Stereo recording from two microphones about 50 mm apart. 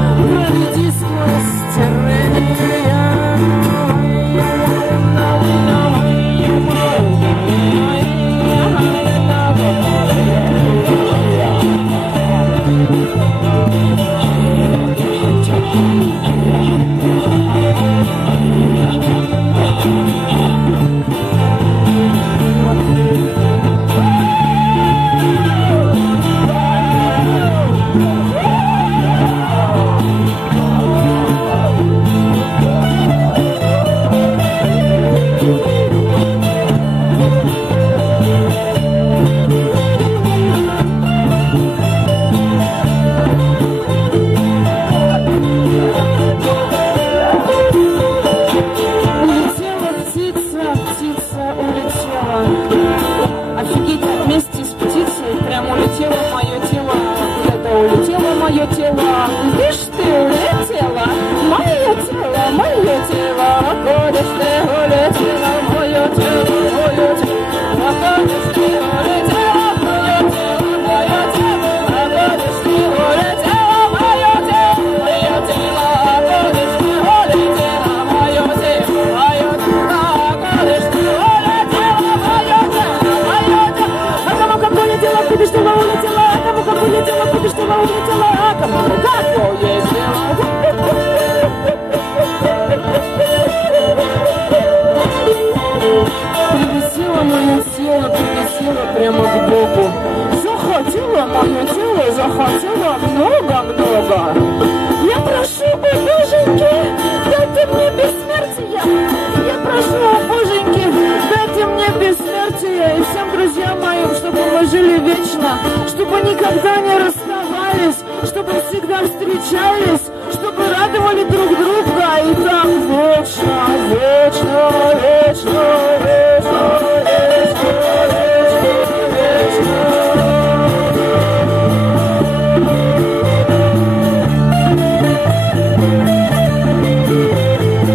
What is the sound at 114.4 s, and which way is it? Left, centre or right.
Music, right.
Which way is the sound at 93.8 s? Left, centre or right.
Centre.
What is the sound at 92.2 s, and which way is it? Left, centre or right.
Music, right.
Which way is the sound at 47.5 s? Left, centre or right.
Centre.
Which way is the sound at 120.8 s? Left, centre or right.
Right.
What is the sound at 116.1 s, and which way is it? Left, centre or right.
Music, right.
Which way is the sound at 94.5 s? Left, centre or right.
Right.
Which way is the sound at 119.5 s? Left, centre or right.
Right.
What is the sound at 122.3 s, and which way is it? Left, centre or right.
Music, right.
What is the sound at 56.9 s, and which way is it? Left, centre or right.
Music, right.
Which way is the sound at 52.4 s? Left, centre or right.
Centre.